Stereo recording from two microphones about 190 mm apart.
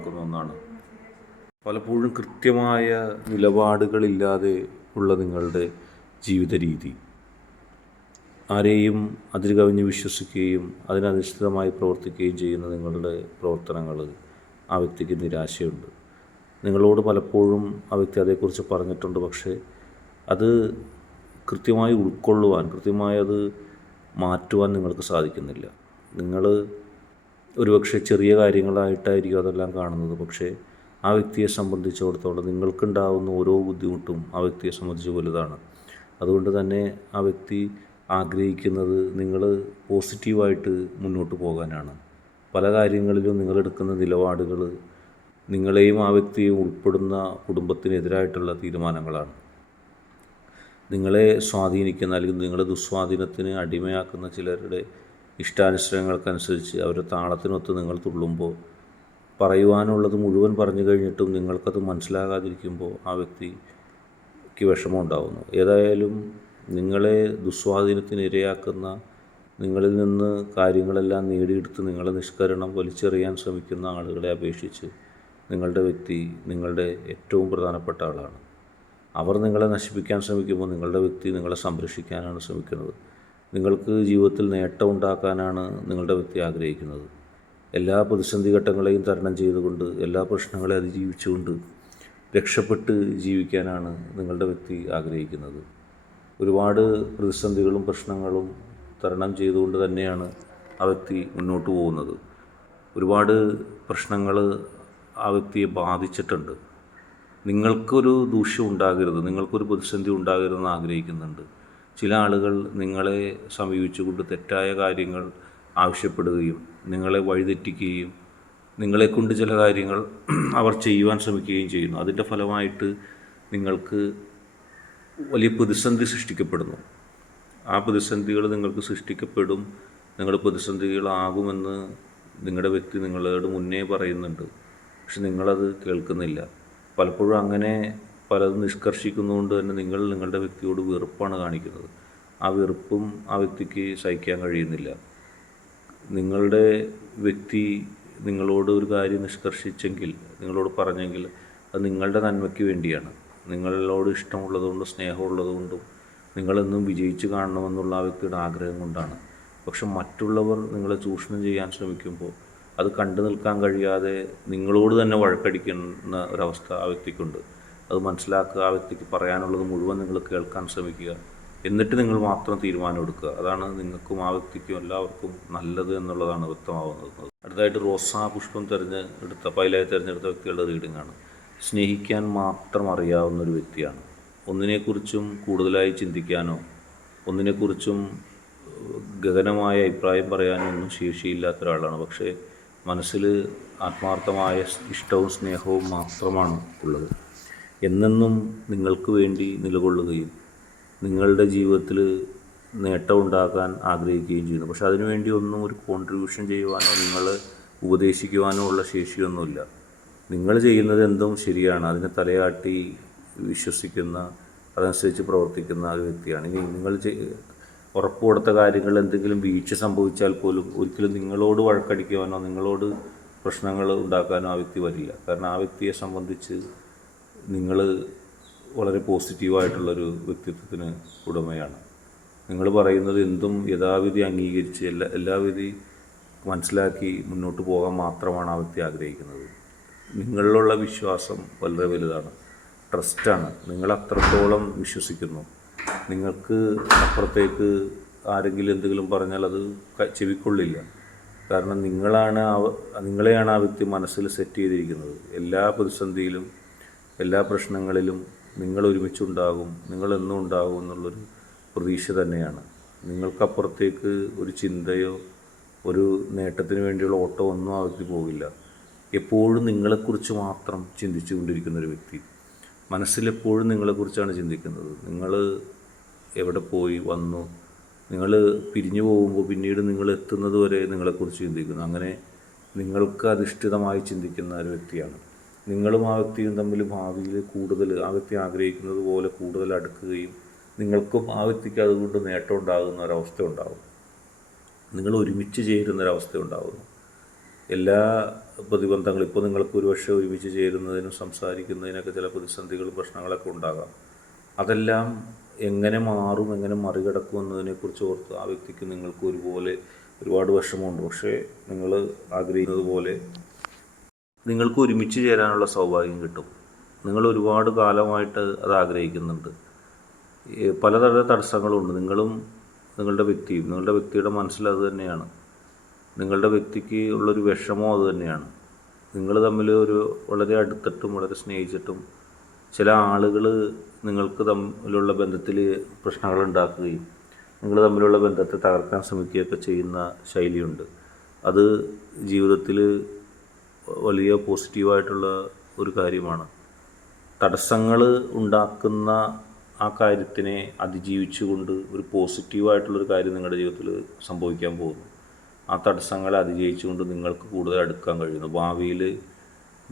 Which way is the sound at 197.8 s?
35° left (ahead or behind).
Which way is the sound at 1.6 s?
20° left (ahead or behind).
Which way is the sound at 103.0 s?
Centre (ahead or behind).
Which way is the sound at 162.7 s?
5° left (ahead or behind).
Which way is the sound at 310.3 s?
10° left (ahead or behind).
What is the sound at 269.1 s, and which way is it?
Speech, 10° left (ahead or behind).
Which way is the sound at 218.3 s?
15° left (ahead or behind).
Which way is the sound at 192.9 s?
5° left (ahead or behind).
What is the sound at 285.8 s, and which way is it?
Speech, 5° left (ahead or behind).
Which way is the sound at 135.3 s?
5° left (ahead or behind).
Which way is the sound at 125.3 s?
5° left (ahead or behind).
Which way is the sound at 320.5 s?
10° left (ahead or behind).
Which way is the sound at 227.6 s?
10° left (ahead or behind).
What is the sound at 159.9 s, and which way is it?
Speech, 5° left (ahead or behind).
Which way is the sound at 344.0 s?
15° left (ahead or behind).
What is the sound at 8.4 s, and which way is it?
Speech, 5° left (ahead or behind).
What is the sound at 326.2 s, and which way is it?
Speech, 10° left (ahead or behind).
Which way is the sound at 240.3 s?
10° left (ahead or behind).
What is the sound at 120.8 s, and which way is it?
A man's voice, 15° left (ahead or behind).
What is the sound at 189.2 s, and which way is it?
Speech, 5° left (ahead or behind).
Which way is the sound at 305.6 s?
10° left (ahead or behind).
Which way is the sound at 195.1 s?
10° left (ahead or behind).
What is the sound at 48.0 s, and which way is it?
Speech, 5° left (ahead or behind).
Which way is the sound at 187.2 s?
Centre (ahead or behind).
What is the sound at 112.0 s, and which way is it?
Speech, centre (ahead or behind).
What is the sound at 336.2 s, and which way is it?
Speech, 15° left (ahead or behind).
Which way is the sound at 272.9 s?
10° left (ahead or behind).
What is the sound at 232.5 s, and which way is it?
Speech, 10° left (ahead or behind).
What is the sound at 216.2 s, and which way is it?
Speech, 15° left (ahead or behind).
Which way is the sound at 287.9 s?
10° left (ahead or behind).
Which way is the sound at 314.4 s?
10° left (ahead or behind).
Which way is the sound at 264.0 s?
10° left (ahead or behind).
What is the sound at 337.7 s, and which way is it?
Speech, 15° left (ahead or behind).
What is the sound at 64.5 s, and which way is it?
Speech, 5° left (ahead or behind).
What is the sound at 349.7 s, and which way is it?
Speech, 10° left (ahead or behind).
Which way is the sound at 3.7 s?
10° left (ahead or behind).